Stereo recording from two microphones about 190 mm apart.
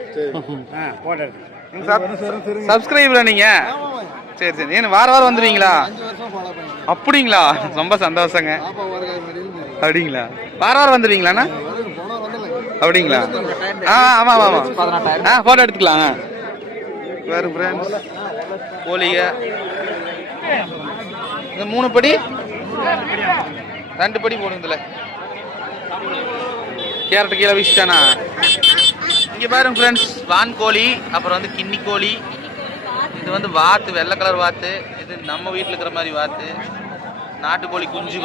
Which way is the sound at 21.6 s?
Centre (ahead or behind).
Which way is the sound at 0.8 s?
75° right (ahead or behind).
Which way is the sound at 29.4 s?
10° right (ahead or behind).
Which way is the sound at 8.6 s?
30° right (ahead or behind).